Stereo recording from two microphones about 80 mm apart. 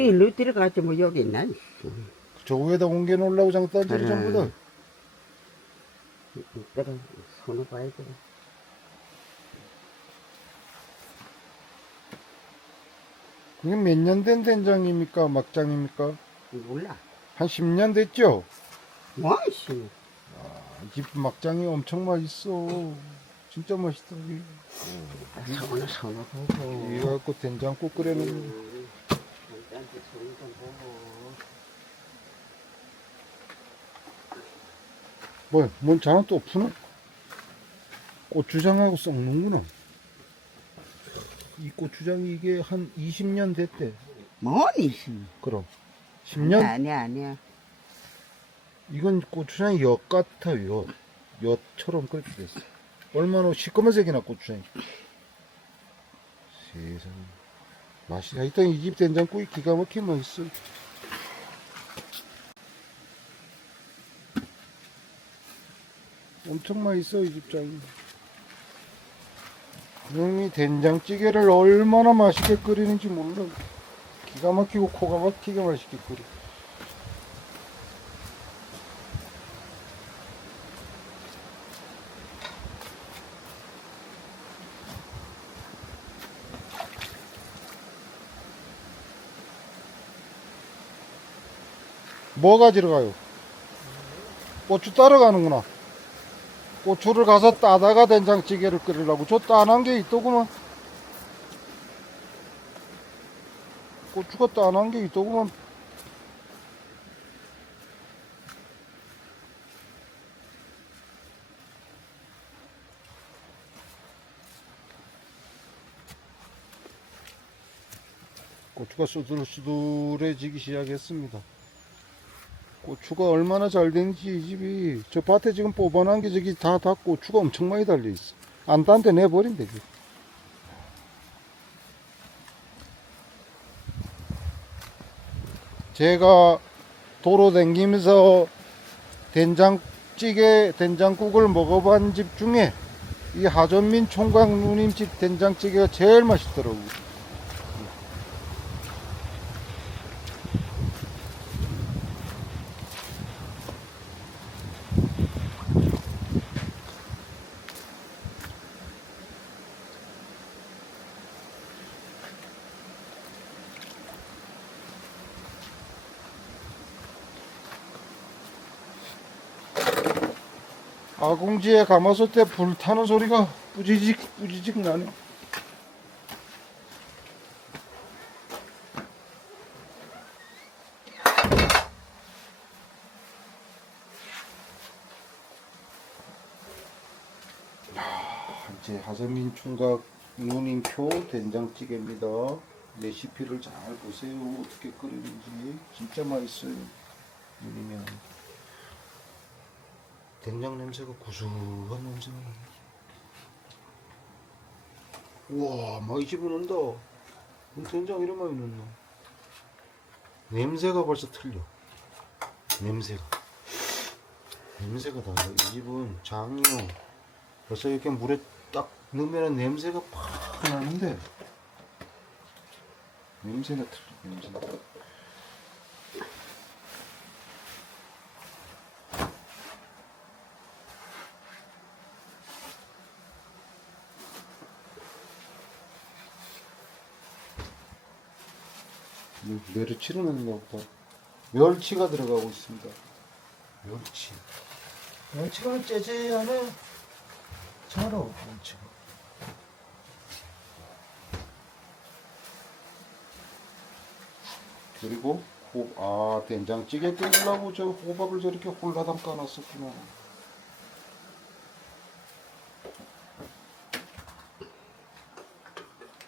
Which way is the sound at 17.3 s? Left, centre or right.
Centre.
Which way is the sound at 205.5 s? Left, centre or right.
Centre.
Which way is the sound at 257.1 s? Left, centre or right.
Centre.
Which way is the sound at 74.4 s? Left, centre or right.
Centre.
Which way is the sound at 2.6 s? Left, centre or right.
Centre.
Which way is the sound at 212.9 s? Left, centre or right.
Centre.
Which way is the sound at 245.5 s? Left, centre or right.
Centre.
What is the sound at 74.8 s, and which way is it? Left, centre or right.
Speech, right.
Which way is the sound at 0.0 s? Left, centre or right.
Left.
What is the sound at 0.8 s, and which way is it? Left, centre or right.
Speech, left.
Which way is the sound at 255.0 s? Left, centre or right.
Centre.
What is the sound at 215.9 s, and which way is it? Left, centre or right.
Speech, centre.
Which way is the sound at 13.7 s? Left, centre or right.
Left.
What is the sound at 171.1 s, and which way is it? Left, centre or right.
Speech, centre.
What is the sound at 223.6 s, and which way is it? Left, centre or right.
Speech, centre.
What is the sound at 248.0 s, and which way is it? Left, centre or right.
Speech, centre.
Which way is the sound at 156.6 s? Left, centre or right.
Centre.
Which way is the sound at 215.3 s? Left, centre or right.
Centre.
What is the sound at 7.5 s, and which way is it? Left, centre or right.
Speech, left.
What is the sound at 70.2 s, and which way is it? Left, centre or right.
Speech, centre.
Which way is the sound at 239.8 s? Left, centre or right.
Centre.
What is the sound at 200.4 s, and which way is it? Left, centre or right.
Speech, centre.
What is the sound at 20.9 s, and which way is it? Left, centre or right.
Speech, centre.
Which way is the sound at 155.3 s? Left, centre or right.
Centre.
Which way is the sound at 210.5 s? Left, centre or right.
Centre.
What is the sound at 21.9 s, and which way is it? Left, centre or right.
Speech, left.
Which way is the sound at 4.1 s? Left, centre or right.
Left.